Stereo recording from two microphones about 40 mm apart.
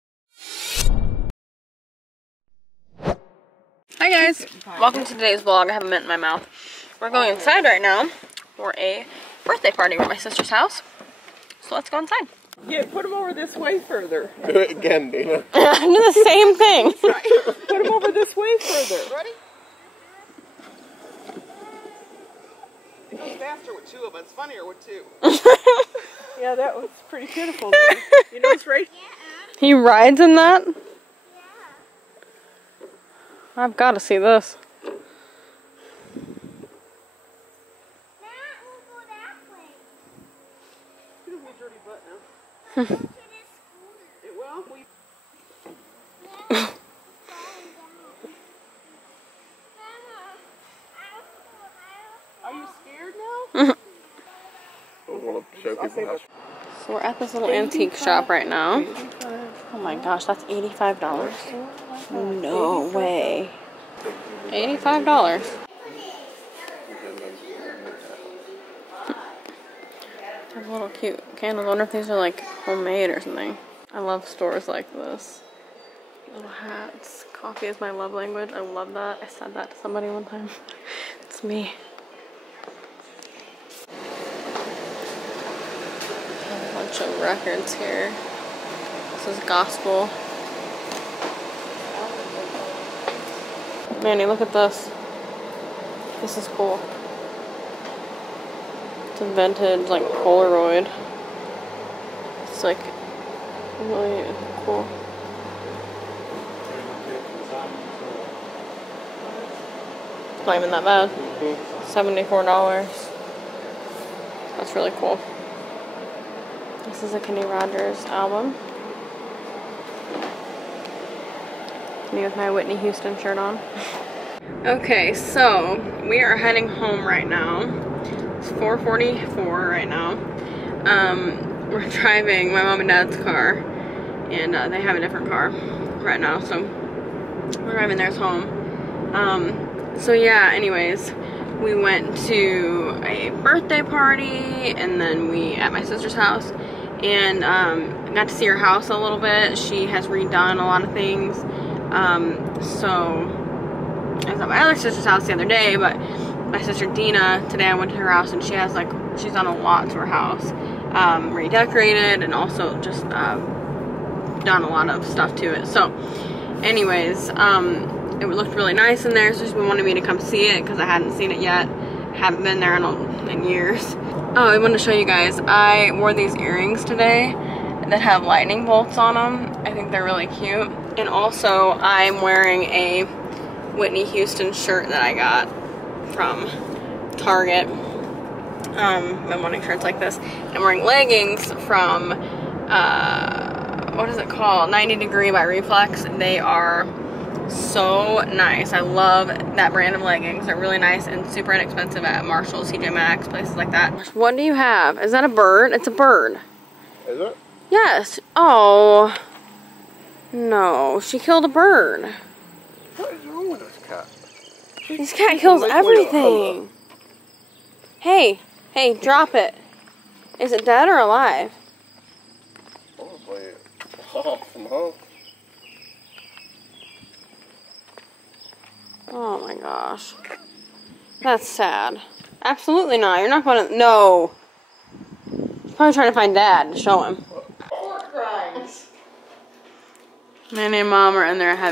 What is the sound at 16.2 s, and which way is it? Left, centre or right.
A woman's voice, centre.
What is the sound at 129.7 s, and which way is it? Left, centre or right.
A woman's voice, centre.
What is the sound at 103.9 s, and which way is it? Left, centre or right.
Speech, centre.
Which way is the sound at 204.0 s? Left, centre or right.
Centre.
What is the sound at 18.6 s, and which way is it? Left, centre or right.
Speech, centre.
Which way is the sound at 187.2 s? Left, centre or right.
Centre.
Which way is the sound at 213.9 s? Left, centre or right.
Left.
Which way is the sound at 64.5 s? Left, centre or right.
Centre.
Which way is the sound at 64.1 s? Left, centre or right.
Left.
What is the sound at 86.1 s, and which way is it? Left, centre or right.
Air conditioning, centre.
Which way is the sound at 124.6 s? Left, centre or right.
Centre.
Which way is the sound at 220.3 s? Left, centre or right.
Centre.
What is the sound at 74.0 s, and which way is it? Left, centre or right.
Speech, centre.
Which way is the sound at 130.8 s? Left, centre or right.
Centre.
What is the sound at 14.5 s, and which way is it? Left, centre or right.
A man's voice, left.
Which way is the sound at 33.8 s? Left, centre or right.
Centre.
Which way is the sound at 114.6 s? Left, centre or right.
Centre.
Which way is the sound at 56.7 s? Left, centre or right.
Centre.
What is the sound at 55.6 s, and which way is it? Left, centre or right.
Speech, left.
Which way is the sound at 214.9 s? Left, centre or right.
Centre.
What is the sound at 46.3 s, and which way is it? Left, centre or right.
Sneeze, centre.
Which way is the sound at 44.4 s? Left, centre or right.
Centre.